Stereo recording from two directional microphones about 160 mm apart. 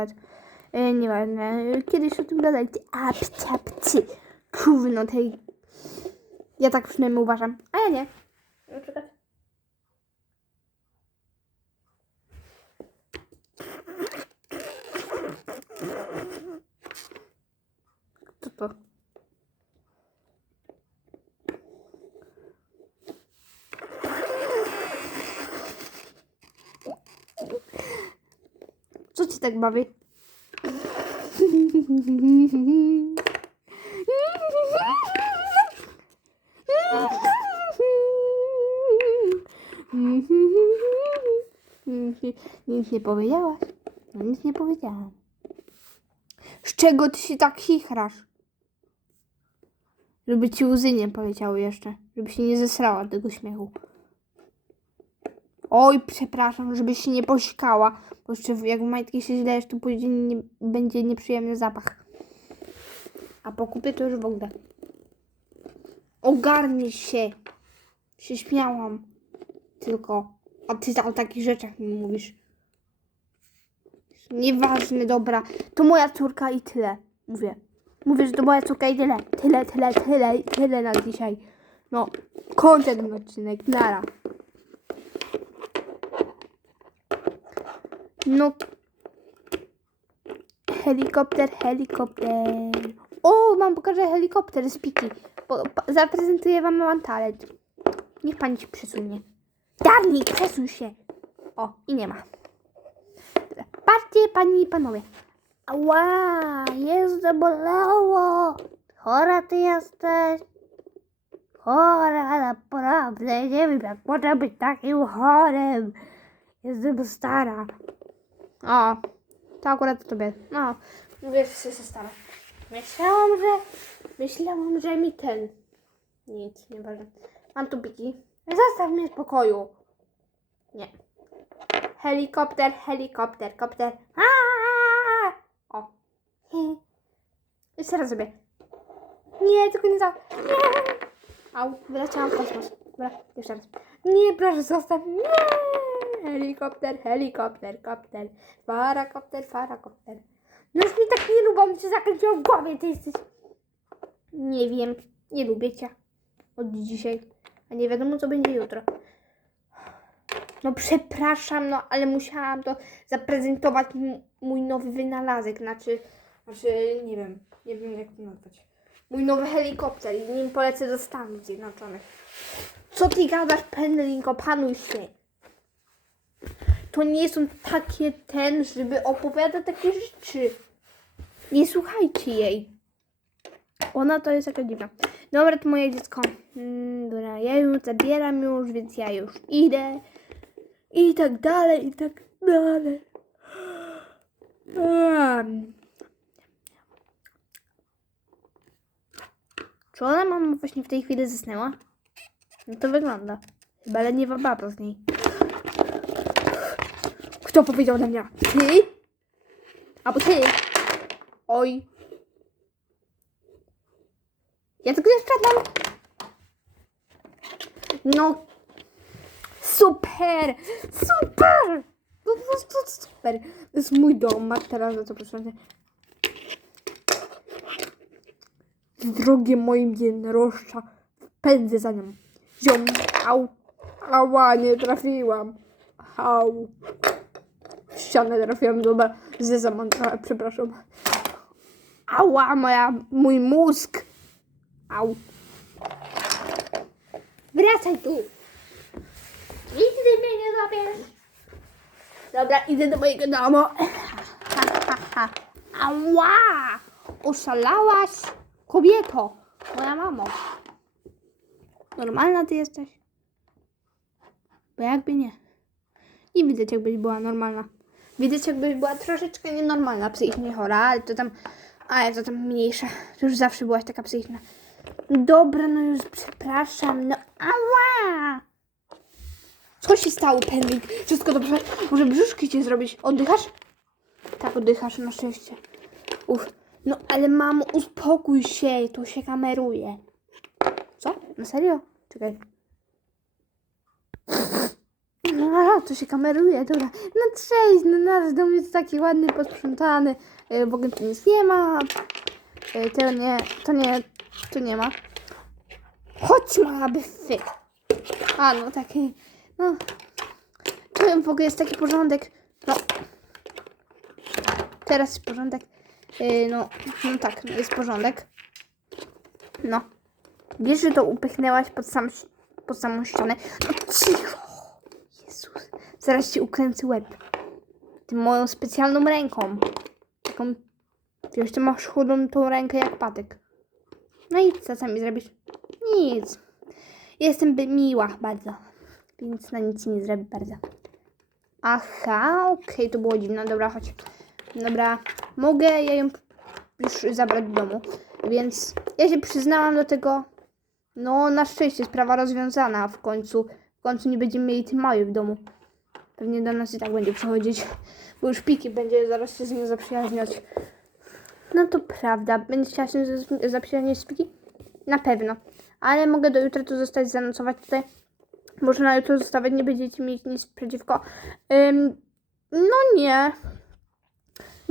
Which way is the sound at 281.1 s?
35° right (ahead or behind).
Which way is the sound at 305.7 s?
55° right (ahead or behind).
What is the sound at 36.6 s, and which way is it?
Humming, 20° right (ahead or behind).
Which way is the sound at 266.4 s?
35° right (ahead or behind).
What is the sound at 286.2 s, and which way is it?
A woman's voice, 25° right (ahead or behind).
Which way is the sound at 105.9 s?
20° right (ahead or behind).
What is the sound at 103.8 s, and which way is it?
A woman's voice, 20° right (ahead or behind).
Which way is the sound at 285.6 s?
45° right (ahead or behind).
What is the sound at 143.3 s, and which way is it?
Speech, 10° right (ahead or behind).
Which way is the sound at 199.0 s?
55° right (ahead or behind).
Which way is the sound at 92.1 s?
35° right (ahead or behind).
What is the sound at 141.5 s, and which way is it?
Speech, 25° right (ahead or behind).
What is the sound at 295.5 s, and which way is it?
Speech, 20° right (ahead or behind).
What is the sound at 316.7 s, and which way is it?
Speech, 50° right (ahead or behind).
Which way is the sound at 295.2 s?
40° right (ahead or behind).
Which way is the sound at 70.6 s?
35° right (ahead or behind).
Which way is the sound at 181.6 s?
5° right (ahead or behind).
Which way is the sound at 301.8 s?
45° right (ahead or behind).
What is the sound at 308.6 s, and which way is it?
Speech, 30° right (ahead or behind).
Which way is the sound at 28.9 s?
35° right (ahead or behind).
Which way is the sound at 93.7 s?
25° right (ahead or behind).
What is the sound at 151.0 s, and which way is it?
Speech, 15° right (ahead or behind).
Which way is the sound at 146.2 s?
10° right (ahead or behind).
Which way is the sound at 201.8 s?
55° right (ahead or behind).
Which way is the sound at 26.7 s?
50° right (ahead or behind).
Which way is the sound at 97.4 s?
40° right (ahead or behind).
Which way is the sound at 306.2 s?
30° right (ahead or behind).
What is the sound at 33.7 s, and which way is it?
Wail, 25° right (ahead or behind).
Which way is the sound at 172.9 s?
20° right (ahead or behind).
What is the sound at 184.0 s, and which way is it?
Speech, 5° right (ahead or behind).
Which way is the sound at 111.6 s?
20° right (ahead or behind).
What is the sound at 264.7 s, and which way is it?
Speech, 40° right (ahead or behind).